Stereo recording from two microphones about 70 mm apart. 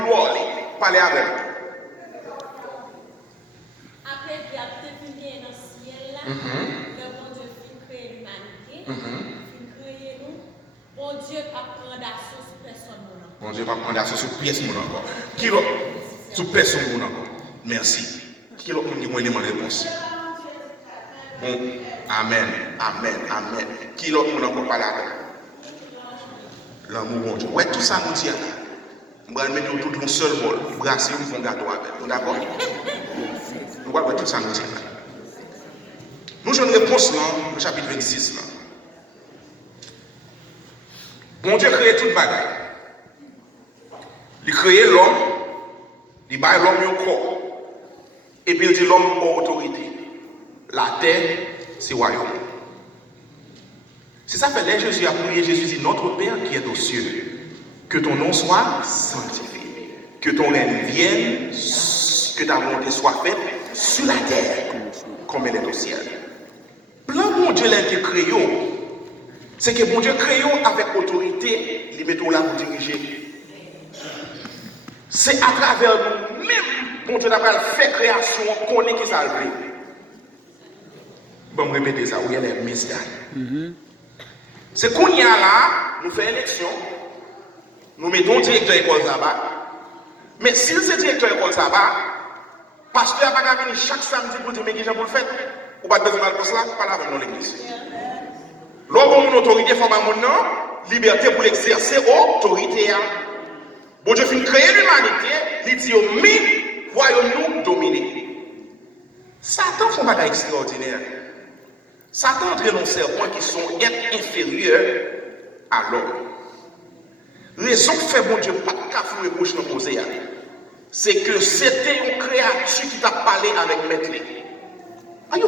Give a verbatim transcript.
ruoli, quale avere? Mm-hmm. Mm-hmm. Bon Dieu va prendre assaut sur personne. Bon Dieu va prendre assaut sur pièce mon encore. Qui l'autre sur personne mon encore. Merci. Qui l'autre qui moi demande réponse. Bon, amen, amen, amen. Qui l'autre mon encore parler avec. L'amour bon Dieu. Ouais, tout ça nous dit là. On va mettre tout dans seul bol, brasser on font gâteau avec. D'accord? Nous va voir tout ça nous dit là. Nous avons une réponse là, au chapitre vingt-six là. Bon Dieu crée toute bagaille. Il crée l'homme, il bat l'homme au corps. Et puis il dit l'homme a autorité. La terre, c'est royaume. C'est ça que fait Jésus a prié. Jésus dit, notre Père qui est aux cieux, que ton nom soit sanctifié, que ton règne vienne, que ta volonté soit faite sur la terre, comme elle est au ciel. Plan bon Dieu l'a été créé. C'est que bon Dieu crée avec autorité, il met là pour diriger. C'est à travers nous-mêmes, bon Dieu n'a pas fait création, qu'on est qui ça le fait. Bon, répétez ça, oui, elle est mystère. Mm-hmm. C'est qu'on y a là, nous faisons élection, nous mettons directeur école là-bas. Mais si c'est directeur école là-bas, pasteur n'a pas venir chaque samedi pour dire, mais qui j'ai pour le faire, ou pas de besoin pour cela, pas là avec l'église. Lorsqu'on a une autorité, il faut avoir une liberté pour l'exercer autorité. Bon Dieu finit créer l'humanité, il dit au mi, voyons-nous dominer. Satan fait un bagage extraordinaire. Satan entre dans ces points qui sont être inférieurs à l'homme. Raison que fait bon Dieu pas de cafou et bouche dans posé, c'est que c'était une créature qui t'a parlé avec maître. Are you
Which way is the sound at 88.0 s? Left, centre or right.
Left.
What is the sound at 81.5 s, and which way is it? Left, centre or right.
A man's voice, left.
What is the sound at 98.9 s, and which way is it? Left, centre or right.
A man's voice, centre.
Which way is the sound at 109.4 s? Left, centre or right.
Centre.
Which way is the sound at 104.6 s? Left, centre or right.
Centre.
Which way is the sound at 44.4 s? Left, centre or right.
Left.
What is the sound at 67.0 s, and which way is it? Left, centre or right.
A man's voice, centre.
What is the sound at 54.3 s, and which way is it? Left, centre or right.
A man's voice, left.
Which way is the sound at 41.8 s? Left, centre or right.
Left.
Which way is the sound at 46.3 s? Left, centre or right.
Left.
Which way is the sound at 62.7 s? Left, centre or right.
Centre.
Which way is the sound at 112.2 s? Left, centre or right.
Centre.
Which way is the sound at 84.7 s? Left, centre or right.
Left.